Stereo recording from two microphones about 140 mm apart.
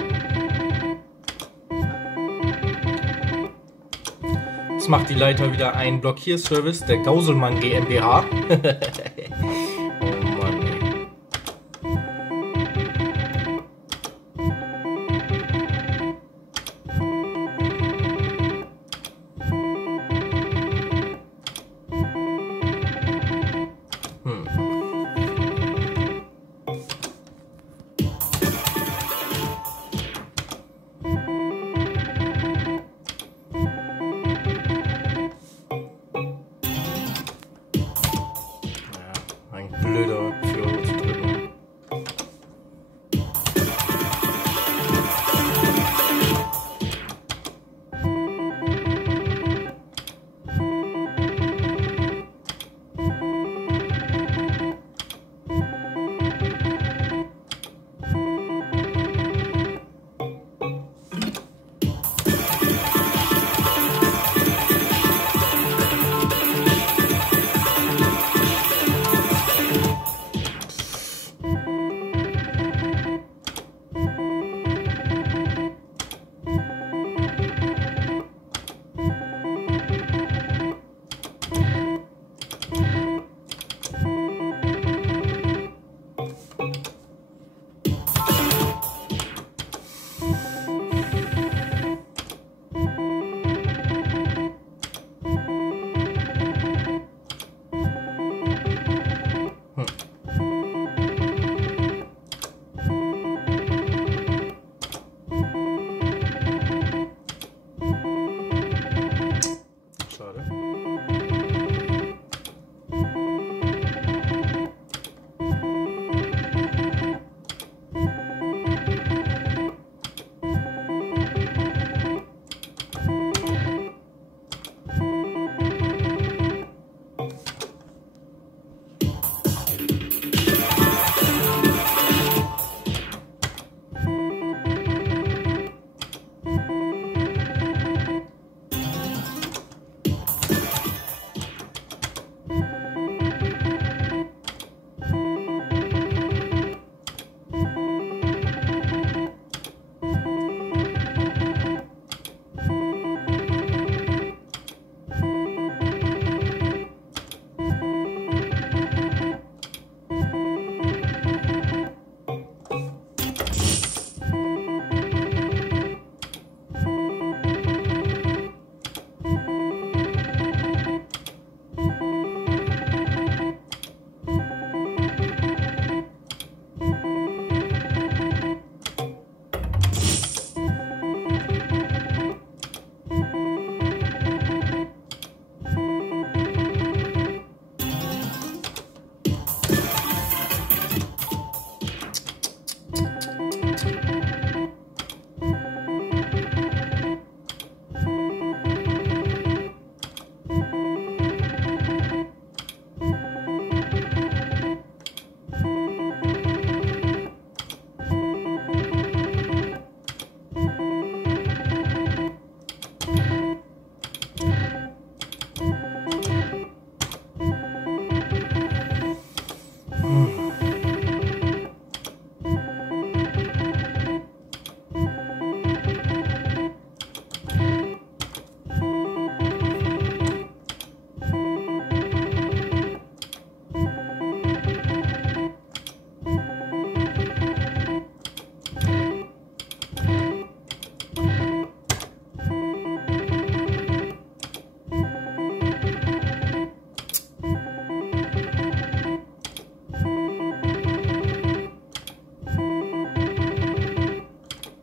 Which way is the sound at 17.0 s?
40° right (ahead or behind).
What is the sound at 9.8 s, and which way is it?
Music, 50° right (ahead or behind).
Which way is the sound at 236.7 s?
65° right (ahead or behind).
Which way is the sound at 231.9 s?
65° right (ahead or behind).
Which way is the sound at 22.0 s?
55° right (ahead or behind).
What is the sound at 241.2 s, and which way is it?
Music, 70° right (ahead or behind).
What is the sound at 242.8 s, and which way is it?
Music, 60° right (ahead or behind).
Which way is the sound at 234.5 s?
70° right (ahead or behind).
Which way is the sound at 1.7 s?
40° right (ahead or behind).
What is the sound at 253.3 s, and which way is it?
Music, 70° right (ahead or behind).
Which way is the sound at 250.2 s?
55° right (ahead or behind).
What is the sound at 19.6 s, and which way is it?
Music, 40° right (ahead or behind).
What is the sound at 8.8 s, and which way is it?
Music, 15° left (ahead or behind).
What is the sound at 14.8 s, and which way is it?
Music, 50° right (ahead or behind).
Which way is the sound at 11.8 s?
45° right (ahead or behind).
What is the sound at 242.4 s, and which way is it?
Music, 45° right (ahead or behind).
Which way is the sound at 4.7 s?
15° left (ahead or behind).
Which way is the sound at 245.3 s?
65° right (ahead or behind).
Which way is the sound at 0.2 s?
55° right (ahead or behind).